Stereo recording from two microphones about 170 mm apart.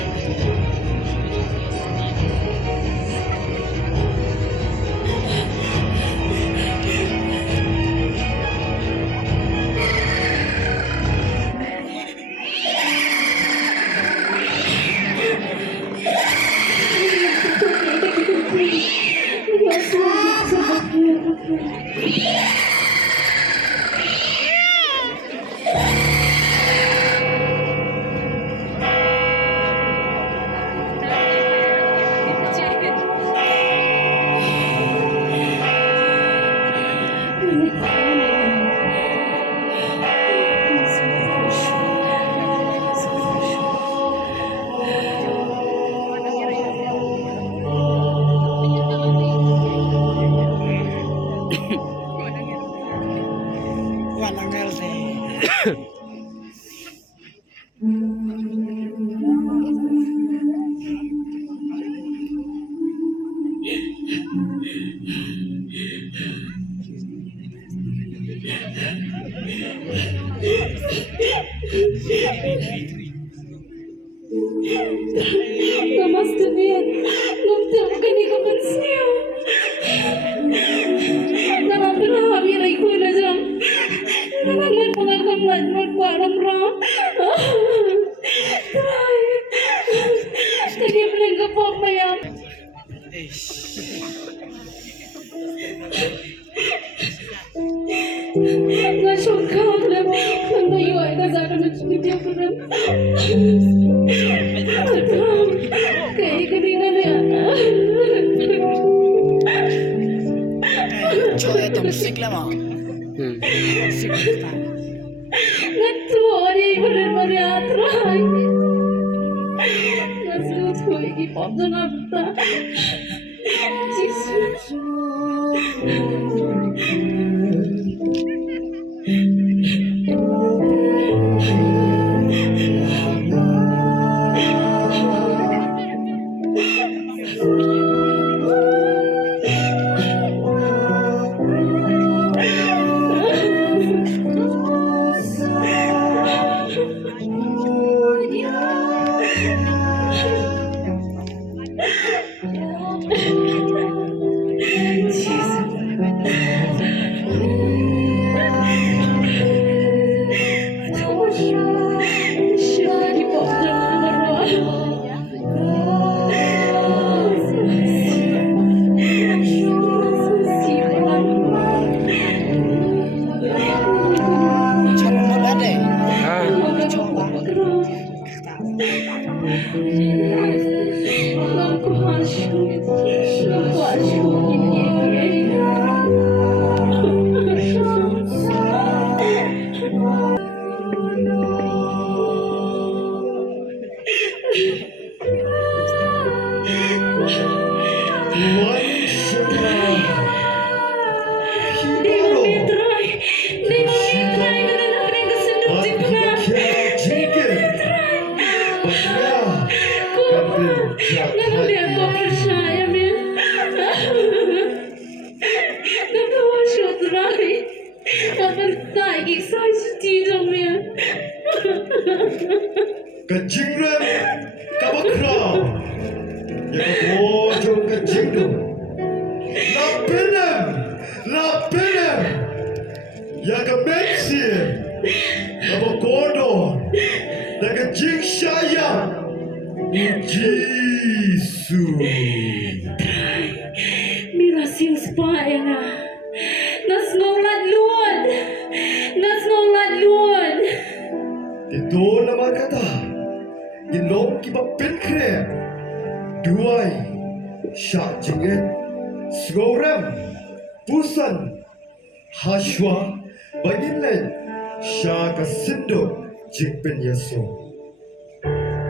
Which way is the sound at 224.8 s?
70° left (ahead or behind).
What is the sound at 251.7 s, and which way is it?
Music, 75° left (ahead or behind).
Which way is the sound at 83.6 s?
45° left (ahead or behind).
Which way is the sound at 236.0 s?
70° left (ahead or behind).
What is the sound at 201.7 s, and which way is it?
Music, 70° left (ahead or behind).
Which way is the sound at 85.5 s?
50° left (ahead or behind).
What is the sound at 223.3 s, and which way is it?
Music, 70° left (ahead or behind).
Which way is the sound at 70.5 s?
35° left (ahead or behind).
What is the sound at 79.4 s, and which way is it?
Music, 50° left (ahead or behind).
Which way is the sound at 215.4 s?
70° left (ahead or behind).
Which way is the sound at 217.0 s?
70° left (ahead or behind).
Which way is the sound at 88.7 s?
45° right (ahead or behind).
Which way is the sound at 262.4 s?
70° left (ahead or behind).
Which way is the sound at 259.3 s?
75° left (ahead or behind).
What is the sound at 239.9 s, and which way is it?
Music, 75° left (ahead or behind).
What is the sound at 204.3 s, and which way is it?
A capella, 70° left (ahead or behind).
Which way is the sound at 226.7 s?
70° left (ahead or behind).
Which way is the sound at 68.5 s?
50° left (ahead or behind).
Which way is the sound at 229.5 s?
70° left (ahead or behind).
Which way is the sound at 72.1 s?
35° left (ahead or behind).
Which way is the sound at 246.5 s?
70° left (ahead or behind).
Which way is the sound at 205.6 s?
70° left (ahead or behind).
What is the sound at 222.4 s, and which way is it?
Chuckle, 75° left (ahead or behind).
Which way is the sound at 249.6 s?
75° left (ahead or behind).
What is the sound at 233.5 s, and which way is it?
Music, 75° left (ahead or behind).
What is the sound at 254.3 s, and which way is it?
Music, 70° left (ahead or behind).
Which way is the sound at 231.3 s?
70° left (ahead or behind).